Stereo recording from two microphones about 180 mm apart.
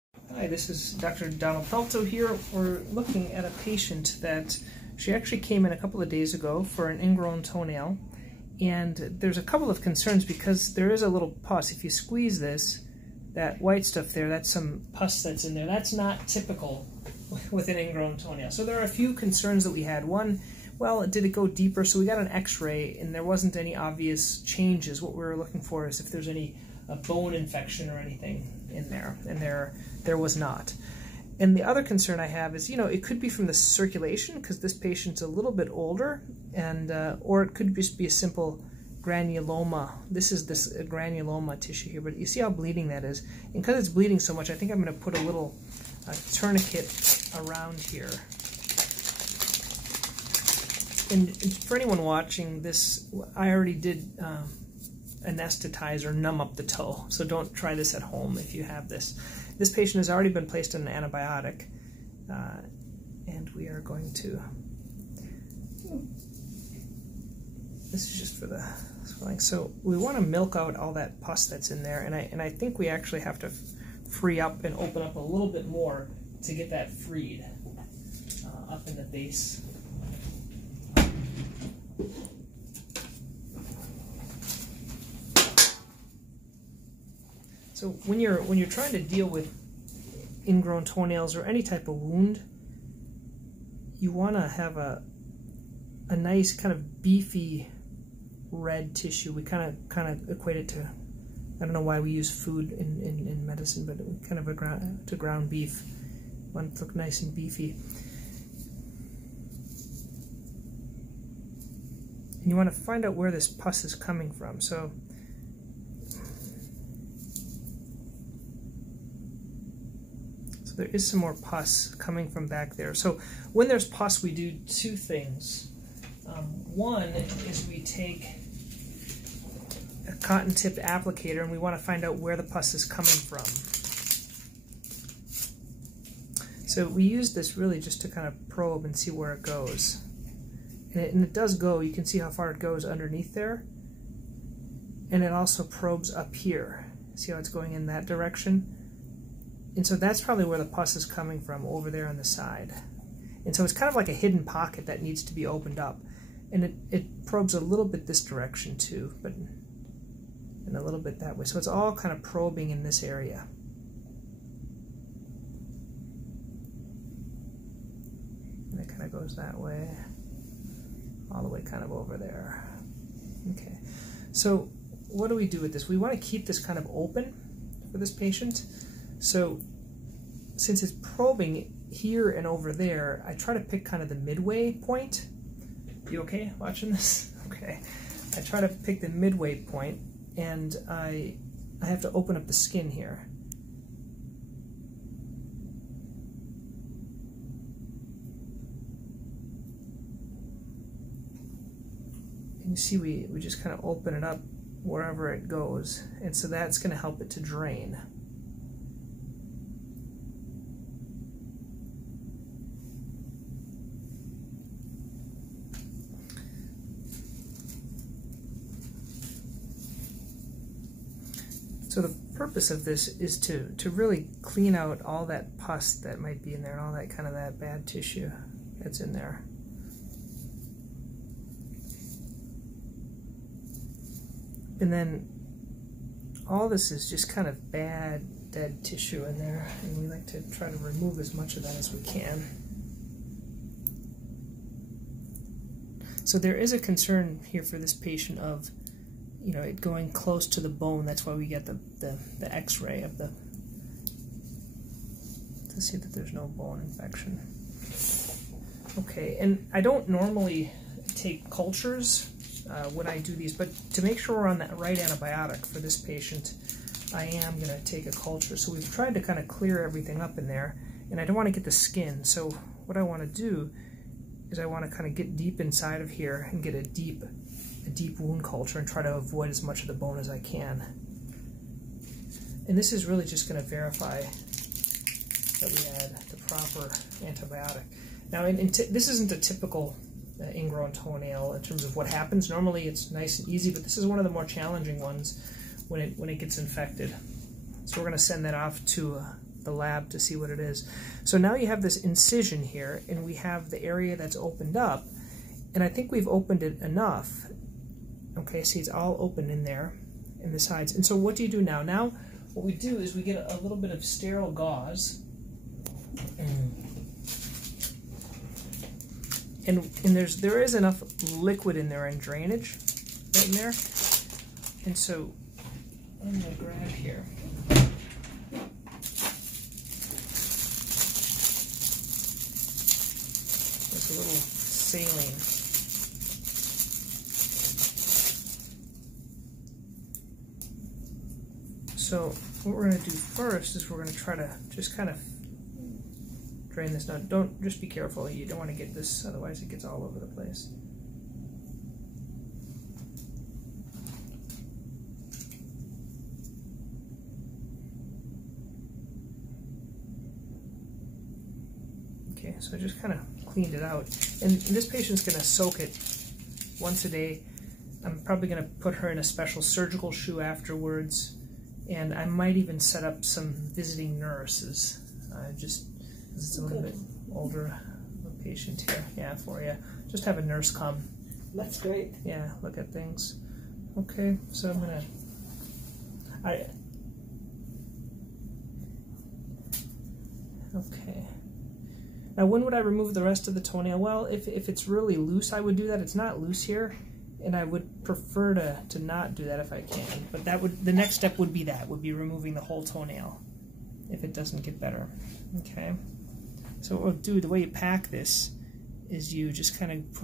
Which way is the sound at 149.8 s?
25° right (ahead or behind).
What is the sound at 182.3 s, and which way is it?
Speech, 25° right (ahead or behind).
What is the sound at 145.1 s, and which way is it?
Speech, 25° right (ahead or behind).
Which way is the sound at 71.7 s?
15° right (ahead or behind).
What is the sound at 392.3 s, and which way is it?
Speech, 30° right (ahead or behind).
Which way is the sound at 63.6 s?
15° right (ahead or behind).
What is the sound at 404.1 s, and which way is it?
Speech, 35° right (ahead or behind).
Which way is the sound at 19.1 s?
15° left (ahead or behind).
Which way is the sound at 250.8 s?
40° right (ahead or behind).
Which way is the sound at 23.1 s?
15° left (ahead or behind).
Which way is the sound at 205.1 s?
15° right (ahead or behind).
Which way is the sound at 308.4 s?
35° right (ahead or behind).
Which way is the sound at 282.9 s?
20° right (ahead or behind).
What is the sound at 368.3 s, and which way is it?
A woman's voice, centre (ahead or behind).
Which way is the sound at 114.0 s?
5° right (ahead or behind).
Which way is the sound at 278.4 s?
25° right (ahead or behind).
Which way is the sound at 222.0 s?
5° right (ahead or behind).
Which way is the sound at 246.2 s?
50° right (ahead or behind).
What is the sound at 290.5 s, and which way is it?
Speech, 30° right (ahead or behind).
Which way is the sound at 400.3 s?
45° right (ahead or behind).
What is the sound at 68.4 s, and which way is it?
Speech, 15° right (ahead or behind).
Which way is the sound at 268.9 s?
20° right (ahead or behind).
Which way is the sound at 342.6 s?
5° right (ahead or behind).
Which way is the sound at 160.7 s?
25° right (ahead or behind).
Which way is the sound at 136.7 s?
20° right (ahead or behind).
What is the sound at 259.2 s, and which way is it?
Speech, 15° right (ahead or behind).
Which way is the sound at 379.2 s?
15° right (ahead or behind).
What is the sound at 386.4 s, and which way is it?
Speech, 30° right (ahead or behind).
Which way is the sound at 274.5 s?
Centre (ahead or behind).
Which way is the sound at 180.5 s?
30° right (ahead or behind).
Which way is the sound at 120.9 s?
5° right (ahead or behind).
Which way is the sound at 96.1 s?
20° right (ahead or behind).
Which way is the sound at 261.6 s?
5° left (ahead or behind).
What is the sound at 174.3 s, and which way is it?
Speech, 35° right (ahead or behind).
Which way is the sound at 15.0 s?
30° left (ahead or behind).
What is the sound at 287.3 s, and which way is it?
Speech, 30° right (ahead or behind).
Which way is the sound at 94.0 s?
20° right (ahead or behind).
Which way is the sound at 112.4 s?
5° right (ahead or behind).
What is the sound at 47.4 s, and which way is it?
Speech, 5° right (ahead or behind).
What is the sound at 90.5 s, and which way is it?
Speech, 20° right (ahead or behind).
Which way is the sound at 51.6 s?
Centre (ahead or behind).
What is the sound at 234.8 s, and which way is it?
Speech, 10° right (ahead or behind).